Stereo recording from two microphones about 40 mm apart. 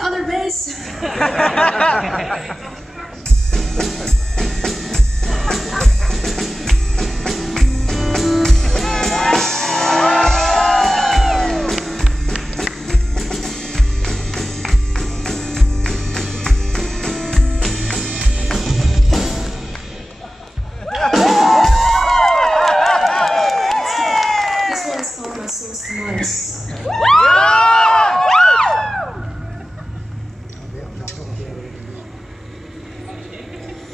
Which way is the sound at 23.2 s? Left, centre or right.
Centre.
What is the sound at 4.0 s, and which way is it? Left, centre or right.
Music, centre.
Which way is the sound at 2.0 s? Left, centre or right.
Centre.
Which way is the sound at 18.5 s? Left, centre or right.
Centre.